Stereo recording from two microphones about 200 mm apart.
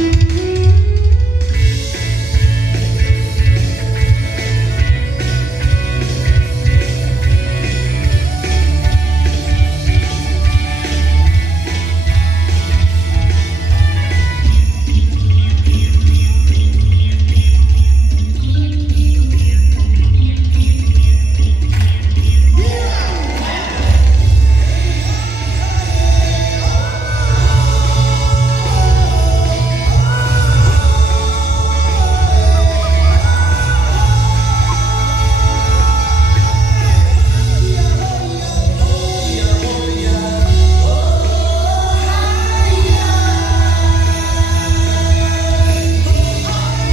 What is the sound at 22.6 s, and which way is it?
Music, 55° right (ahead or behind).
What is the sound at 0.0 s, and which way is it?
Music, 55° right (ahead or behind).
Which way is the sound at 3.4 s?
55° right (ahead or behind).